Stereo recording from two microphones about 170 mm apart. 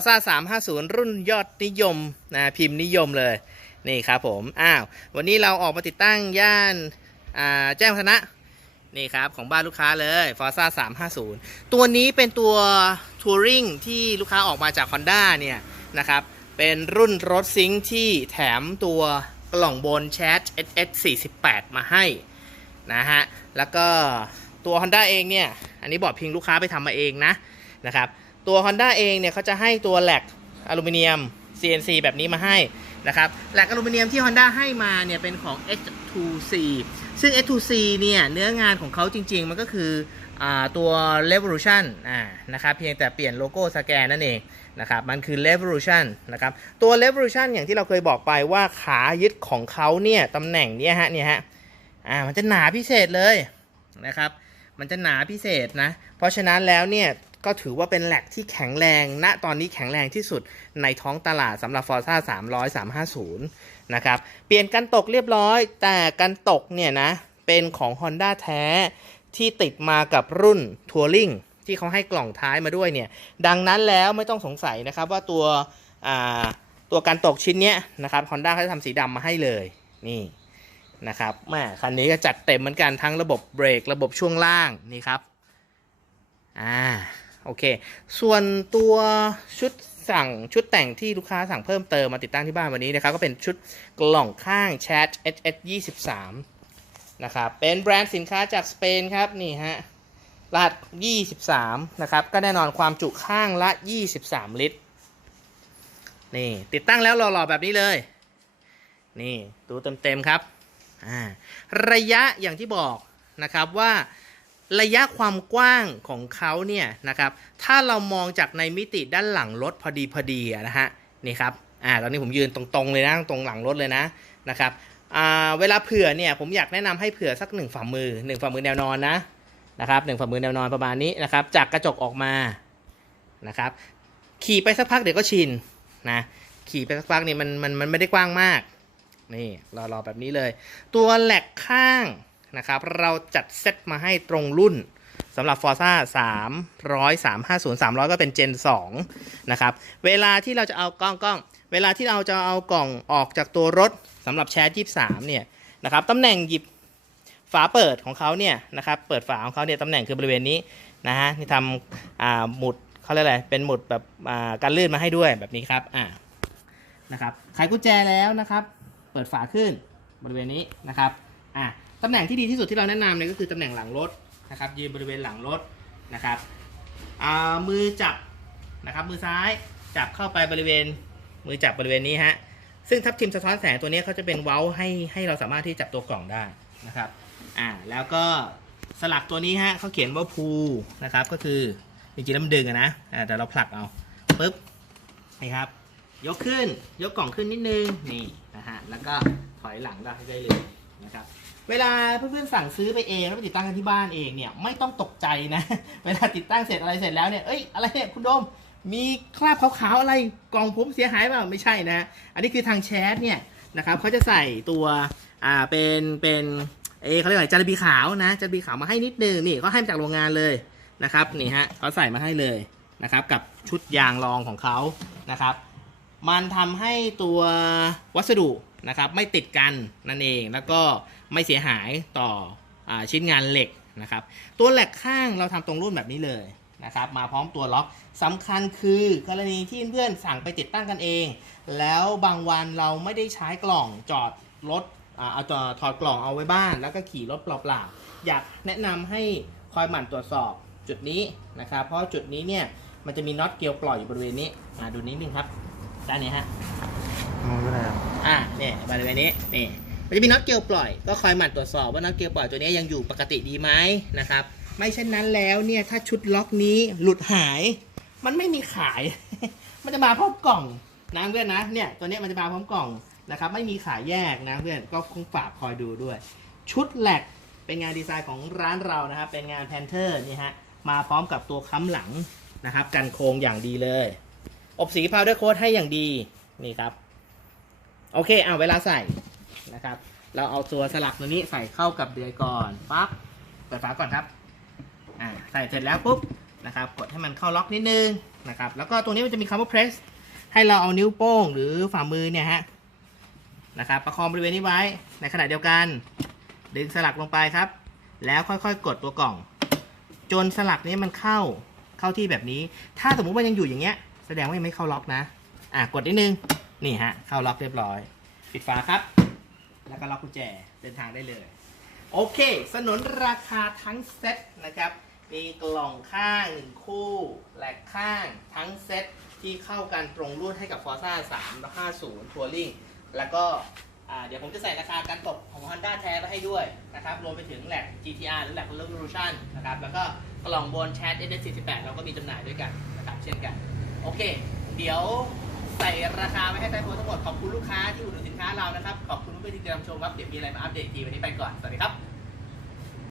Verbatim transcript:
ซ่าสามห้าศูนย์รุ่นยอดนิยมนะพิมพ์นิยมเลยนี่ครับผมอ้าววันนี้เราออกมาติดตั้งย่านอ่าแจ้งวัฒนะนี่ครับของบ้านลูกค้าเลย Forza สามห้าศูนย์ตัวนี้เป็นตัวทัวริงที่ลูกค้าออกมาจาก Honda เนี่ยนะครับเป็นรุ่นรถซิงค์ที่แถมตัวกล่องบน Charge เอส เอส สี่สิบแปดมาให้นะฮะแล้วก็ตัว Honda เองเนี่ยอันนี้บอร์ดพิงลูกค้าไปทำมาเองนะนะครับตัว Honda เองเนี่ยเขาจะให้ตัวแหลกอลูมิเนียม ซี เอ็น ซี แบบนี้มาให้นะครับแหลกอลูมิเนียมที่ Honda ให้มาเนี่ยเป็นของ เอช ทู ซี ซึ่ง เอช ทู ซี เนี่ยเนื้องานของเขาจริงๆมันก็คืออ่าตัว Revolution อ่านะครับเพียงแต่เปลี่ยนโลโก้สแกนนั่นเองนะครับมันคือ Revolution นะครับตัว Revolution อย่างที่เราเคยบอกไปว่าขายึดของเขาเนี่ยตำแหน่งเนี้ยฮะเนี่ยฮะอ่ามันจะหนาพิเศษเลยนะครับมันจะหนาพิเศษนะเพราะฉะนั้นแล้วเนี่ยก็ถือว่าเป็นแหลกที่แข็งแรงณตอนนี้แข็งแรงที่สุดในท้องตลาดสำหรับ Forza สามร้อย สามห้าศูนย์นะครับเปลี่ยนกันตกเรียบร้อยแต่กันตกเนี่ยนะเป็นของ Honda แท้ที่ติดมากับรุ่น Touring ที่เขาให้กล่องท้ายมาด้วยเนี่ยดังนั้นแล้วไม่ต้องสงสัยนะครับว่าตัวอ่าตัวกันตกชิ้นเนี้ยนะครับ Honda เขาจะทำสีดำมาให้เลยนี่นะครับแม่คันนี้ก็จัดเต็มเหมือนกันทั้งระบบเบรกระบบช่วงล่างนี่ครับอ่าโอเคส่วนตัวชุดสั่งชุดแต่งที่ลูกค้าสั่งเพิ่มเติมมาติดตั้งที่บ้านวันนี้นะครับก็เป็นชุดกล่องข้าง Charge เอส เอส ยี่สิบสามนะครับเป็นแบรนด์สินค้าจากสเปนครับนี่ฮะรหัสยี่สิบสามนะครับก็แน่นอนความจุข้างละยี่สิบสามลิตรนี่ติดตั้งแล้วหล่อๆแบบนี้เลยนี่ดูเต็มๆครับอ่าระยะอย่างที่บอกนะครับว่าระยะความกว้างของเขาเนี่ยนะครับถ้าเรามองจากในมิติด้านหลังรถพอดีพอดีนะฮะนี่ครับอ่าตอนนี้ผมยืนตรงๆเลยนะตรงหลังรถเลยนะนะครับอ่าเวลาเผื่อเนี่ยผมอยากแนะนำให้เผื่อสักหนึ่งฝ่ามือหนึ่งฝ่ามือแนวนอนนะนะครับหนึ่งฝ่ามือแนวนอนประมาณนี้นะครับจากกระจกออกมานะครับขี่ไปสักพักเดี๋ยวก็ชินนะขี่ไปสักพักนี่มันมันมันไม่ได้กว้างมากนี่รอๆแบบนี้เลยตัวแหลกข้างนะครับเราจัดเซตมาให้ตรงรุ่นสำหรับ Forza สามร้อย สามห้าศูนย์ สามร้อยก็เป็น Gen สองนะครับเวลาที่เราจะเอากล้องกล้องเวลาที่เราจะเอากล่องออกจากตัวรถสำหรับแชร์ยี่สิบสามเนี่ยนะครับตำแหน่งหยิบฝาเปิดของเขาเนี่ยนะครับเปิดฝาของเขาเนี่ยตำแหน่งคือบริเวณนี้นะฮะที่ทำอ่าหมุดเขาเรียกอะไรเป็นหมุดแบบอ่าการลื่นมาให้ด้วยแบบนี้ครับอ่านะครับไขกุญแจแล้วนะครับเปิดฝาขึ้นบริเวณนี้นะครับอ่าตำแหน่งที่ดีที่สุดที่เราแนะนำเลยก็คือตำแหน่งหลังรถนะครับยืนบริเวณหลังรถนะครับอ่ามือจับนะครับมือซ้ายจับเข้าไปบริเวณมือจับบริเวณนี้ฮะซึ่งทับทิมสะท้อนแสงตัวนี้เขาจะเป็นเว้าให้ให้เราสามารถที่จับตัวกล่องได้นะครับอ่าแล้วก็สลักตัวนี้ฮะเขาเขียนว่าพูนะครับก็คือจริงๆแล้วมันดึงอะนะอ่าแต่เราผลักเอาปึ๊บ นี่ครับยกขึ้นยกกล่องขึ้นนิดนึงนี่นะฮะแล้วก็ถอยหลังได้เลยนะครับเวลาเพื่อนๆสั่งซื้อไปเองแล้วไปติดตั้งกันที่บ้านเองเนี่ยไม่ต้องตกใจนะเวลาติดตั้งเสร็จอะไรเสร็จแล้วเนี่ยเอ้ยอะไรเนี่ยคุณโดมมีคราบขาวๆอะไรกล่องผมเสียหายเปล่าไม่ใช่นะอันนี้คือทางแชทเนี่ยนะครับเขาจะใส่ตัวอ่าเป็นเป็นเอเขาเรียกอะไรจาระบีขาวนะจาระบีขาวมาให้นิดนึงนี่เขาให้มาจากโรงงานเลยนะครับนี่ฮะเขาใส่มาให้เลยนะครับกับชุดยางรองของเขานะครับมันทำให้ตัววัสดุนะครับไม่ติดกันนั่นเองแล้วก็ไม่เสียหายต่ออ่าชิ้นงานเหล็กนะครับตัวแหลกข้างเราทำตรงรุ่นแบบนี้เลยนะครับมาพร้อมตัวล็อกสำคัญคือกรณีที่เพื่อนสั่งไปติดตั้งกันเองแล้วบางวันเราไม่ได้ใช้กล่องจอดรถเอาจอดถอดกล่องเอาไว้บ้านแล้วก็ขี่รถเปล่าๆอยากแนะนำให้คอยหมั่นตรวจสอบจุดนี้นะครับเพราะจุดนี้เนี่ยมันจะมีน็อตเกลียวปล่อยอยู่บริเวณนี้อ่าดูนิดนึงครับด้านนี้ฮะมองไม่ได้อ่าเนี่ยบริเวณนี้นี่มันจะมีน็อตเกลียวปล่อยก็คอยหมั่นตรวจสอบว่าน็อตเกลียวปล่อยตัวนี้ยังอยู่ปกติดีไหมนะครับไม่เช่นนั้นแล้วเนี่ยถ้าชุดล็อกนี้หลุดหายมันไม่มีขาย มันจะมาพร้อมกล่องนะเพื่อนนะเนี่ยตัวนี้มันจะมาพร้อมกล่องนะครับไม่มีขายแยกนะเพื่อนก็คงฝากคอยดูด้วยชุดแหลกเป็นงานดีไซน์ของร้านเรานะครับเป็นงานแพนเทอร์นี่ฮะมาพร้อมกับตัวค้ำหลังนะครับกันโครงอย่างดีเลยอบสีพาวเดอร์โค้ดให้อย่างดีนี่ครับโอเคเอาเวลาใส่นะครับเราเอาตัวสลักตัวนี้ใส่เข้ากับเดือยก่อนปั๊บเปิดฝาก่อนครับอ่าใส่เสร็จแล้วปุ๊บนะครับกดให้มันเข้าล็อกนิดนึงนะครับแล้วก็ตรงนี้มันจะมีคำว่า press ให้เราเอานิ้วโป้งหรือฝ่ามือเนี่ยฮะนะครับประคองบริเวณนี้ไว้ในขณะเดียวกันดึงสลักลงไปครับแล้วค่อยๆกดตัวกล่องจนสลักนี้มันเข้าเข้าที่แบบนี้ถ้าสมมุติว่ายังอยู่อย่างเงี้ยแสดงว่ายังไม่เข้าล็อกนะอ่ะกดนิดนึงนี่ฮะเข้าล็อกเรียบร้อยปิดฝาครับแล้วก็ล็อกกุญแจเดินทางได้เลยโอเคสนนราคาทั้งเซ็ตนะครับมีกล่องข้างหนึ่งคู่แหลกข้างทั้งเซ็ตที่เข้ากันตรงรุ่นให้กับ Forza สามห้าศูนย์ Touring แล้วก็เดี๋ยวผมจะใส่ราคาการตกของ Honda แท้ไปให้ด้วยนะครับรวมไปถึงแหลก จี ที อาร์ หรือแหลก Revolution นะครับแล้วก็กล่องบน Chat เอส เอส สี่สิบแปดเราก็มีจำหน่ายด้วยกันนะครับเช่นกันโอเคเดี๋ยวใส่ราคาไว้ให้ใต้โพสต์ทั้งหมดขอบคุณลูกค้าที่อุดหนุนสินค้าเรานะครับขอบคุณเพื่อนๆที่ติดตามชมครับเดี๋ยวมีอะไรมาอัปเดตทีวันนี้ไปก่อนสวัสดีครับ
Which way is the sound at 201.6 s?
65° left (ahead or behind).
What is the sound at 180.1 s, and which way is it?
Speech, 40° left (ahead or behind).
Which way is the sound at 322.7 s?
35° left (ahead or behind).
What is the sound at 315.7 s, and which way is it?
Speech, 30° left (ahead or behind).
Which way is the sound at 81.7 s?
25° left (ahead or behind).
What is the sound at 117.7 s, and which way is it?
Speech, centre (ahead or behind).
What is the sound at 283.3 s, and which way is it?
Speech, 35° left (ahead or behind).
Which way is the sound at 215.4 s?
20° left (ahead or behind).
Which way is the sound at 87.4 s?
10° left (ahead or behind).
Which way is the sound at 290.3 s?
50° left (ahead or behind).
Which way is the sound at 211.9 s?
75° left (ahead or behind).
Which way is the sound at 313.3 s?
15° left (ahead or behind).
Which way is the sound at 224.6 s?
30° left (ahead or behind).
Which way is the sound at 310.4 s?
20° left (ahead or behind).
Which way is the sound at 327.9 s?
20° left (ahead or behind).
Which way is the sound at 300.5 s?
35° left (ahead or behind).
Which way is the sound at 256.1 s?
35° left (ahead or behind).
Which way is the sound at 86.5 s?
25° left (ahead or behind).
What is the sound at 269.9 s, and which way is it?
Speech, 35° left (ahead or behind).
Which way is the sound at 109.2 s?
Centre (ahead or behind).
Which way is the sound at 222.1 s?
30° right (ahead or behind).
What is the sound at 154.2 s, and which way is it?
Speech, 35° left (ahead or behind).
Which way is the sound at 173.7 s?
45° left (ahead or behind).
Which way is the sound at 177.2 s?
20° left (ahead or behind).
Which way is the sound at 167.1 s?
80° left.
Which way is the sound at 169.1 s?
70° left (ahead or behind).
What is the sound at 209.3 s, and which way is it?
A woman's voice, 70° left (ahead or behind).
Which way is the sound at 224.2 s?
15° left (ahead or behind).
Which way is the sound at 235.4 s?
70° left (ahead or behind).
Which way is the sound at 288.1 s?
40° left (ahead or behind).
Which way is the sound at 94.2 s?
10° left (ahead or behind).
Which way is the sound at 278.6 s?
35° left (ahead or behind).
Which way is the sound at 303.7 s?
30° left (ahead or behind).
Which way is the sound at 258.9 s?
75° left (ahead or behind).